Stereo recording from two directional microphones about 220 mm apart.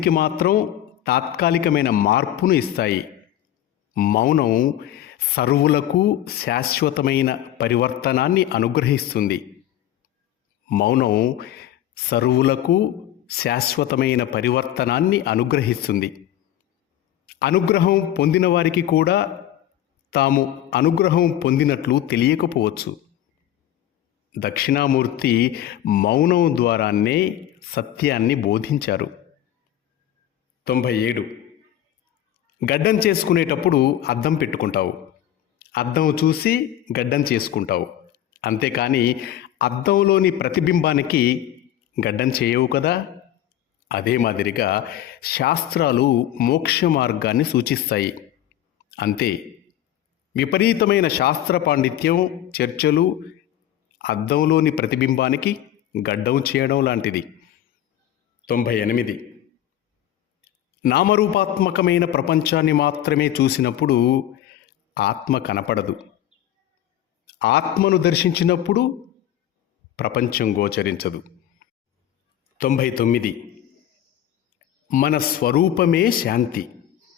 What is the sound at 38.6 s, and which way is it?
A man's voice, 45° left (ahead or behind).